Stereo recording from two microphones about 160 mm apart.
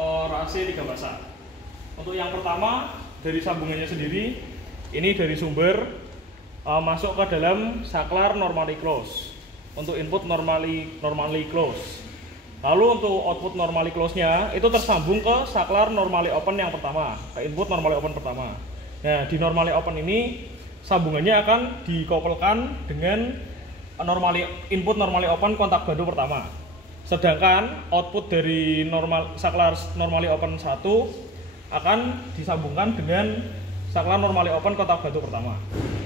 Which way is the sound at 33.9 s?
75° right (ahead or behind).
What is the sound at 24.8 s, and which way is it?
A man's voice, 60° right (ahead or behind).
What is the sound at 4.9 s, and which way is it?
A man's voice, 90° right.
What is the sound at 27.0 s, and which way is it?
Speech, 85° right.